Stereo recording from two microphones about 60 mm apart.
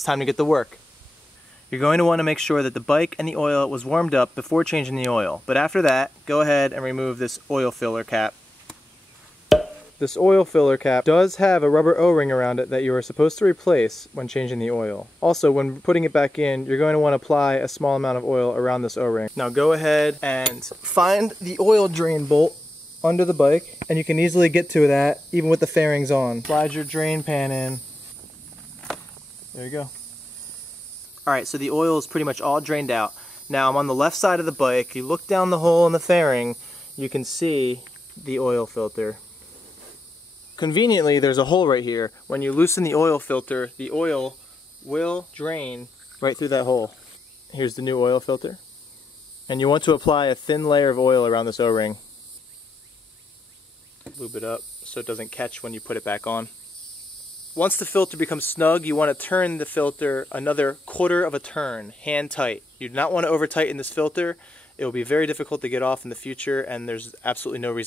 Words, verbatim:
It's time to get to work. You're going to want to make sure that the bike and the oil was warmed up before changing the oil. But after that, go ahead and remove this oil filler cap. This oil filler cap does have a rubber O-ring around it that you are supposed to replace when changing the oil. Also, when putting it back in, you're going to want to apply a small amount of oil around this O-ring. Now go ahead and find the oil drain bolt under the bike, and you can easily get to that even with the fairings on. Slide your drain pan in. There you go. Alright, so the oil is pretty much all drained out. Now I'm on the left side of the bike. You look down the hole in the fairing, you can see the oil filter. Conveniently, there's a hole right here. When you loosen the oil filter, the oil will drain right through that hole. Here's the new oil filter. And you want to apply a thin layer of oil around this O-ring. Lube it up so it doesn't catch when you put it back on. Once the filter becomes snug, you want to turn the filter another quarter of a turn, hand tight. You do not want to over tighten this filter. It will be very difficult to get off in the future, and there's absolutely no reason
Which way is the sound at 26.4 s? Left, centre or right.
Centre.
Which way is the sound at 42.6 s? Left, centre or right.
Left.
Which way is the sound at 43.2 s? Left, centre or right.
Left.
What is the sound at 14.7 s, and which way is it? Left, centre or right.
Speech, centre.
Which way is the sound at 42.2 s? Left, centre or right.
Left.